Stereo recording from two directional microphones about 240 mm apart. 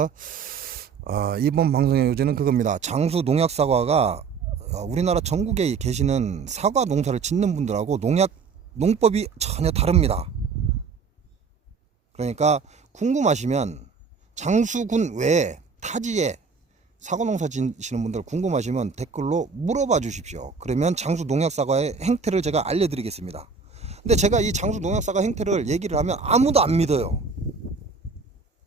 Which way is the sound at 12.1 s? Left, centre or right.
Right.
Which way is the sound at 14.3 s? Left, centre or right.
Right.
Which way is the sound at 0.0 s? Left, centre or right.
Right.